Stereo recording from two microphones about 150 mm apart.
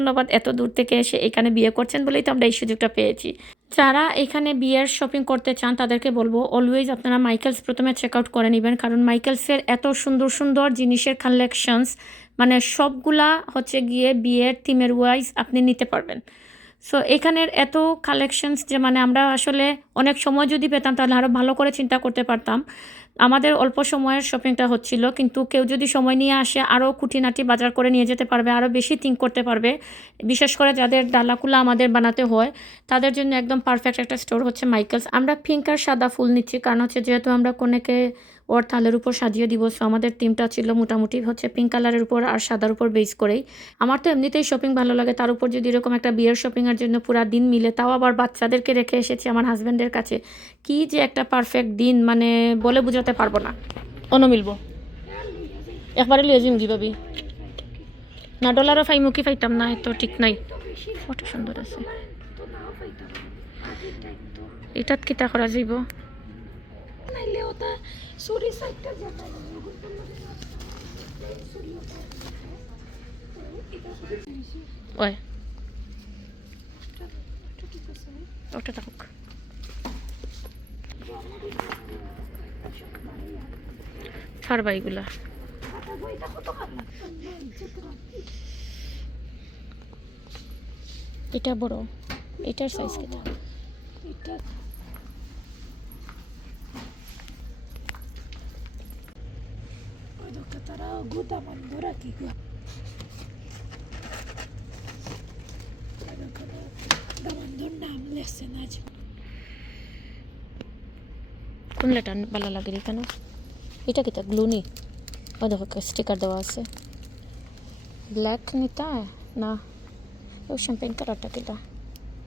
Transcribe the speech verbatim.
ধন্যবাদ এত দূর থেকে এসে এখানে বিয়ে করছেন বলেই তো আমরা এই সুযোগটা পেয়েছি। যারা এখানে বিয়ের শপিং করতে চান তাদেরকে বলবো অলওয়েজ আপনারা মাইকেলস প্রথমে চেক আউট করে নেবেন, কারণ মাইকেলসের এত সুন্দর সুন্দর জিনিসের কালেকশনস মানে সবগুলা হচ্ছে গিয়ে বিয়ের থিমের ওয়াইজ আপনি নিতে পারবেন। সো এখানের এত কালেকশনস যে মানে আমরা আসলে অনেক সময় যদি পেতাম তাহলে আরও ভালো করে চিন্তা করতে পারতাম। আমাদের অল্প সময়ের শপিংটা হচ্ছিল, কিন্তু কেউ যদি সময় নিয়ে আসে আরও খুঁটিনাটি বাজার করে নিয়ে যেতে পারবে, আরও বেশি থিঙ্ক করতে পারবে। বিশেষ করে যাদের ডালাকুলা আমাদের বানাতে হয় তাদের জন্য একদম পারফেক্ট একটা স্টোর হচ্ছে মাইকেলস। আমরা পিঙ্ক আর সাদা ফুল নিচ্ছি কারণ হচ্ছে যেহেতু আমরা কনেকে ওর থালের উপর সাজিয়ে দিব, সো আমাদের থিমটা ছিল মোটামুটি হচ্ছে পিঙ্ক কালারের উপর আর সাদার উপর বেস করেই। আমার তো এমনিতেই শপিং ভালো লাগে, তার উপর যদি এরকম একটা বিয়ের শপিংয়ের জন্য পুরা দিন মিলে, তাও আবার বাচ্চাদেরকে রেখে এসেছি আমার হাজব্যান্ডের কাছে, কি যে একটা পারফেক্ট দিন মানে বলে বোঝাতে পারবো না। অন্য মিলবো একবারে লিয়ে জিম দিবাবি না ডলারও ফাইমুখী ফাইতাম না, তো ঠিক নাই। কত সুন্দর আছে এটাত কিতা করা যাইব ওই ওটা থাকুক। ছাড়বা এগুলা এটা বড়, এটার সাইজ কেটা? এটা ওই দোকানটা তারা গোটা বন্ধ রাখি গো। দামন্দর নাম লেখছে না আজ। কোন লেটার ভালো লাগে কেন? এটা কিতা গ্লুনি? ও দেখো স্টিকার দেওয়া আছে। ব্ল্যাক নিতা না ও শ্যাম্পেন কালারটা কিটা?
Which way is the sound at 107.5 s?
55° right (ahead or behind).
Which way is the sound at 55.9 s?
25° left (ahead or behind).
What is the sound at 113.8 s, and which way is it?
A woman's voice, 35° left (ahead or behind).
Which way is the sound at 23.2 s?
15° left (ahead or behind).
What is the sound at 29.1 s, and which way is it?
A woman's voice, 5° left (ahead or behind).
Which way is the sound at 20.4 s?
10° left (ahead or behind).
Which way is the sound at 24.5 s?
45° left (ahead or behind).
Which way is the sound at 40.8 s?
Centre (ahead or behind).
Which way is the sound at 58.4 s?
25° left (ahead or behind).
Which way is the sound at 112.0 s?
10° left (ahead or behind).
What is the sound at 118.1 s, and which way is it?
A woman's voice, 20° left (ahead or behind).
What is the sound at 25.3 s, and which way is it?
Speech, 15° left (ahead or behind).